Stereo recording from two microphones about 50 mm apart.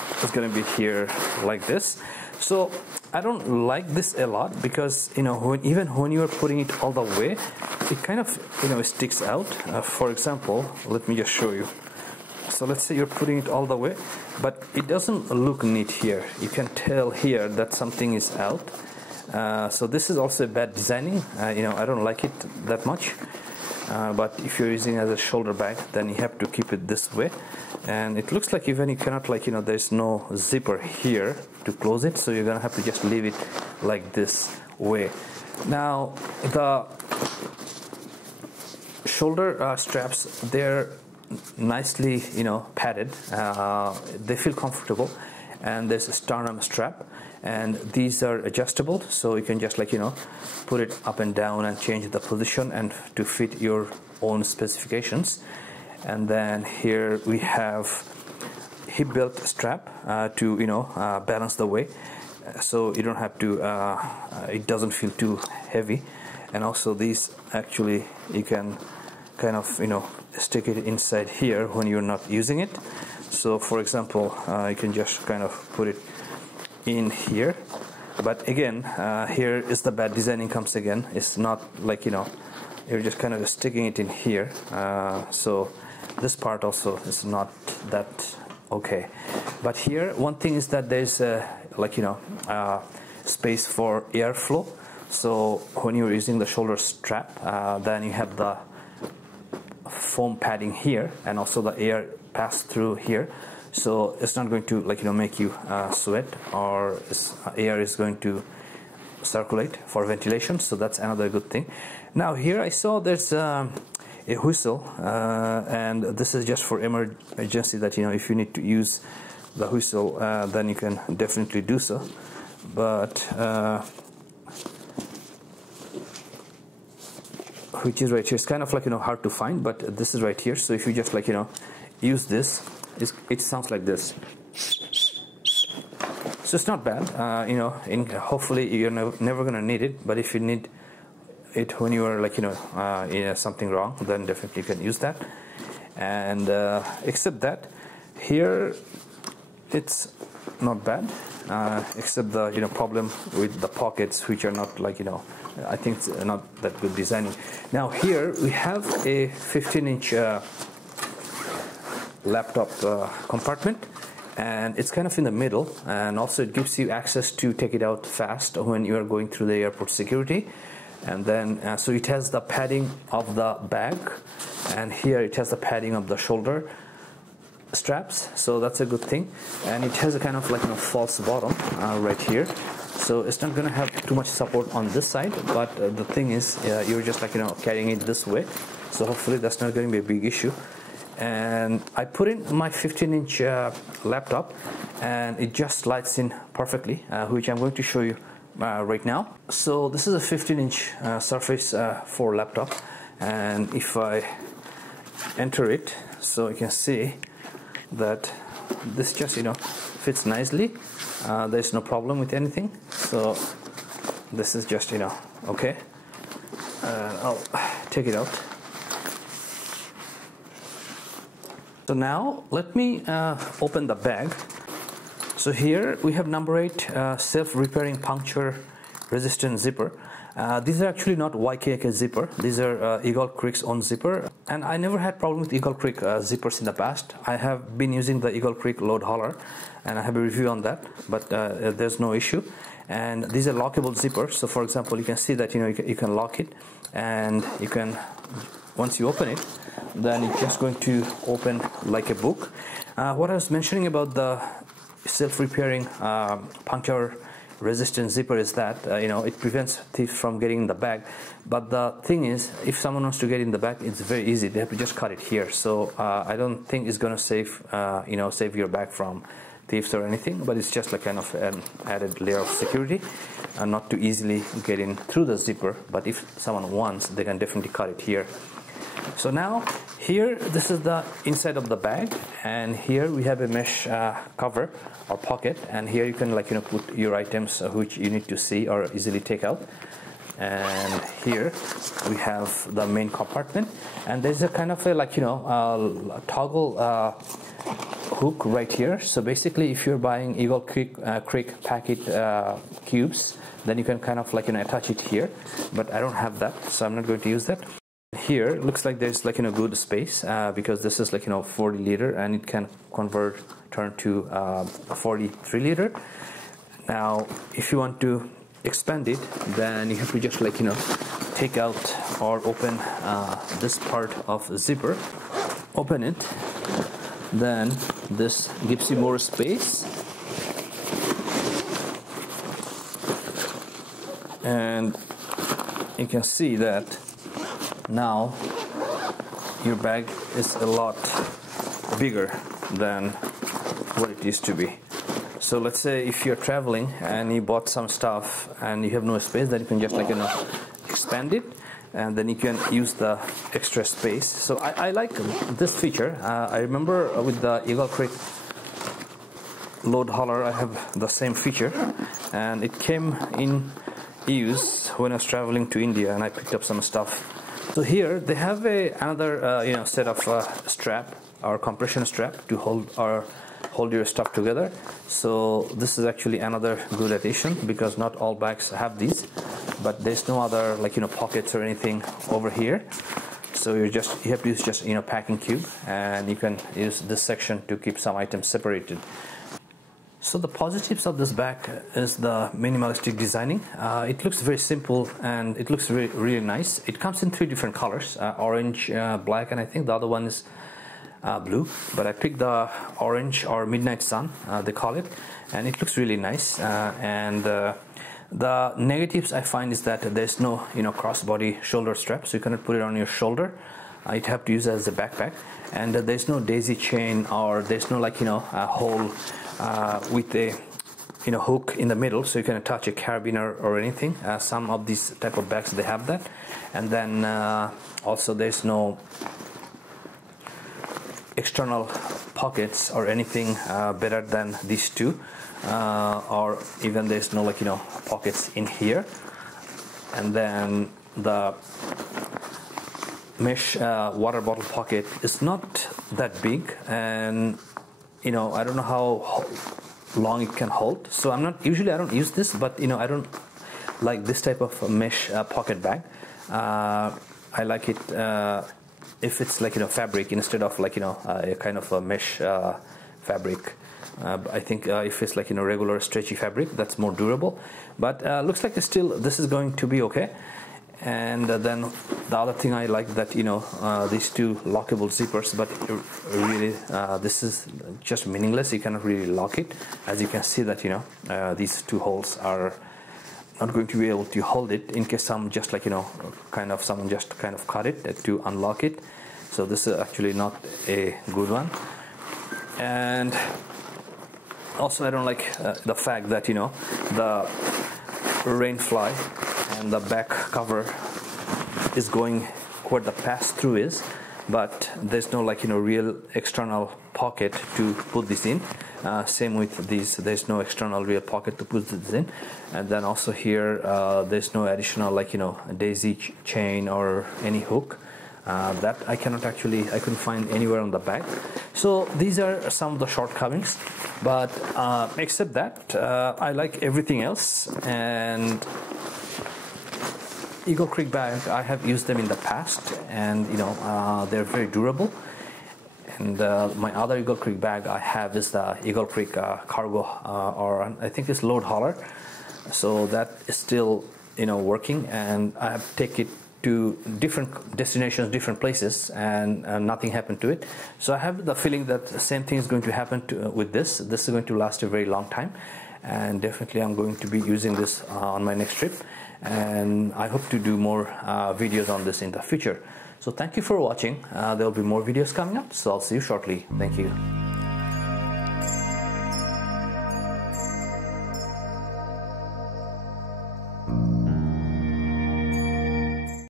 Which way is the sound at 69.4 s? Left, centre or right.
Left.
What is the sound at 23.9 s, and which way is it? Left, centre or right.
Speech, left.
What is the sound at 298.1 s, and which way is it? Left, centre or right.
Speech, left.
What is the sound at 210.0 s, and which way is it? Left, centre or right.
Speech, left.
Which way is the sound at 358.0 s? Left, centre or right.
Left.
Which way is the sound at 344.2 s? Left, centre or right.
Left.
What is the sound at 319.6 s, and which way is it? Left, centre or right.
Speech, left.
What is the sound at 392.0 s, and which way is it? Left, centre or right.
Speech, left.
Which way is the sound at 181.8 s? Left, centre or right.
Left.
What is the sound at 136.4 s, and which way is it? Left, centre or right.
Speech, left.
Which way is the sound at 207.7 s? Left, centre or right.
Left.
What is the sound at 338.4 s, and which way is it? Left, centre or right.
Wild animals, right.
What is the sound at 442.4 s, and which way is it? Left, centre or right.
Run, centre.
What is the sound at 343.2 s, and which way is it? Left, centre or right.
Dog, right.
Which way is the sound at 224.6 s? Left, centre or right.
Right.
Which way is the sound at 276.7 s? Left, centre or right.
Left.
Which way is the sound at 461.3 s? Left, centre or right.
Left.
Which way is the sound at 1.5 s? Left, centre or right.
Left.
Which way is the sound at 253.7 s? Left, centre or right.
Left.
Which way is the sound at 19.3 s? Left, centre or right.
Left.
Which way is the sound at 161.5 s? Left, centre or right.
Centre.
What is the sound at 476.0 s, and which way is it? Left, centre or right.
Speech, right.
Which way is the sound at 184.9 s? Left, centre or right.
Left.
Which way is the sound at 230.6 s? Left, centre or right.
Left.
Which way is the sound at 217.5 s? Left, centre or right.
Left.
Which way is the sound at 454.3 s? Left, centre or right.
Left.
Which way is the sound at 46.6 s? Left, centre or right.
Left.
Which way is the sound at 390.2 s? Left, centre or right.
Left.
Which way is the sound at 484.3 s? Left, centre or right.
Left.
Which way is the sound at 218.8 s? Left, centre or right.
Right.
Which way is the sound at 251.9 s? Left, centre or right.
Left.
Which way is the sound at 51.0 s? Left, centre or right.
Left.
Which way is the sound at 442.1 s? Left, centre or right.
Right.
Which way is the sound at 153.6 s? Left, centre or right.
Left.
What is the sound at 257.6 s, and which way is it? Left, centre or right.
Speech, left.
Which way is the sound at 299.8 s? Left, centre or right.
Left.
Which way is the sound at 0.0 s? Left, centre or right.
Right.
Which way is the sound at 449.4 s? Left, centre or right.
Centre.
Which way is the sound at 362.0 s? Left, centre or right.
Left.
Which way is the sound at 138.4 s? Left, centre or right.
Left.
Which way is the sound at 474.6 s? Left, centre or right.
Left.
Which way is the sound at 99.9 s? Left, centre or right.
Left.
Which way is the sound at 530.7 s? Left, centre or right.
Left.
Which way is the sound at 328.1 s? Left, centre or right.
Left.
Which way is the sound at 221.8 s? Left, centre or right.
Left.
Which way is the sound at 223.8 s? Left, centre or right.
Left.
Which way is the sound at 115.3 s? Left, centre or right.
Left.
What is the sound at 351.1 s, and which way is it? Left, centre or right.
Speech, left.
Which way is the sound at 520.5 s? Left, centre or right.
Left.